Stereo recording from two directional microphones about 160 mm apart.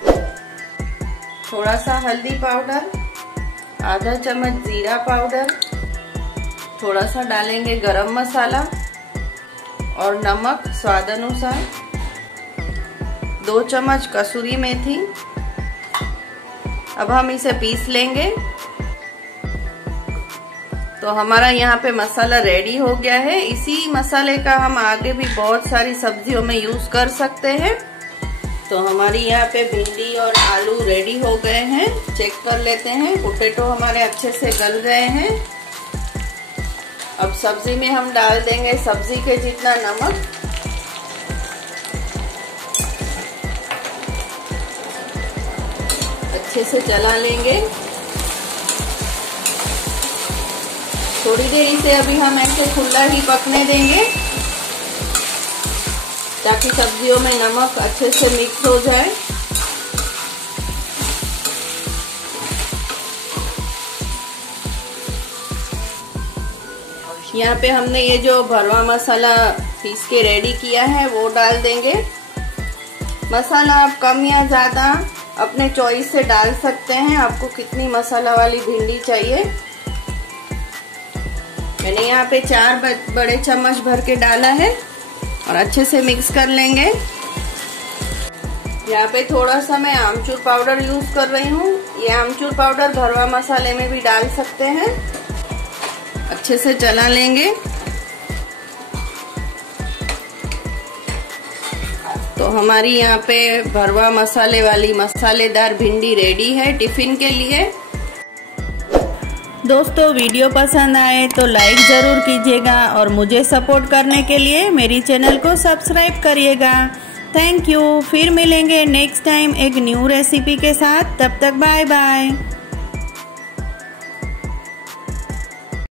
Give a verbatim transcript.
थोड़ा सा हल्दी पाउडर, आधा चम्मच जीरा पाउडर, थोड़ा सा डालेंगे गरम मसाला और नमक स्वाद अनुसार, दो चम्मच कसूरी मेथी। अब हम इसे पीस लेंगे। तो हमारा यहाँ पे मसाला रेडी हो गया है। इसी मसाले का हम आगे भी बहुत सारी सब्जियों में यूज कर सकते हैं। तो हमारी यहाँ पे भिंडी और आलू रेडी हो गए हैं। चेक कर लेते हैं। पोटैटो हमारे अच्छे से गल गए हैं। अब सब्जी में हम डाल देंगे सब्जी के जितना नमक, अच्छे से चला लेंगे। थोड़ी देर इसे अभी हम ऐसे खुला ही पकने देंगे ताकि सब्जियों में नमक अच्छे से मिक्स हो जाए। यहाँ पे हमने ये जो भरवा मसाला पीस के रेडी किया है वो डाल देंगे। मसाला आप कम या ज्यादा अपने चॉइस से डाल सकते हैं। आपको कितनी मसाला वाली भिंडी चाहिए। मैंने यहाँ पे चार बड़े चम्मच भर के डाला है और अच्छे से मिक्स कर लेंगे। यहाँ पे थोड़ा सा मैं आमचूर पाउडर यूज कर रही हूँ। ये आमचूर पाउडर भरवा मसाले में भी डाल सकते हैं। अच्छे से चला लेंगे। तो हमारी यहाँ पे भरवा मसाले वाली मसालेदार भिंडी रेडी है टिफिन के लिए। दोस्तों वीडियो पसंद आए तो लाइक जरूर कीजिएगा और मुझे सपोर्ट करने के लिए मेरी चैनल को सब्सक्राइब करिएगा। Thank you. फिर मिलेंगे नेक्स्ट टाइम एक न्यू रेसिपी के साथ। तब तक बाय बाय।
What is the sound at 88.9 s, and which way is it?
Speech, 35° left (ahead or behind).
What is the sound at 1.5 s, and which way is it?
Speech, 20° right (ahead or behind).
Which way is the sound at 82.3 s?
50° left (ahead or behind).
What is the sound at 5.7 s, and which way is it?
Music, centre (ahead or behind).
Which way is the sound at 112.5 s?
40° left (ahead or behind).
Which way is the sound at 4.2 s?
15° right (ahead or behind).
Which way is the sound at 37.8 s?
30° left (ahead or behind).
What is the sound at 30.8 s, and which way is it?
Speech, 45° left (ahead or behind).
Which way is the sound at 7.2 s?
10° left (ahead or behind).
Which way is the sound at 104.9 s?
55° left (ahead or behind).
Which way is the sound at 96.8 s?
70° left (ahead or behind).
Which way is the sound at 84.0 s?
60° left (ahead or behind).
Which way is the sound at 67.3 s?
45° left (ahead or behind).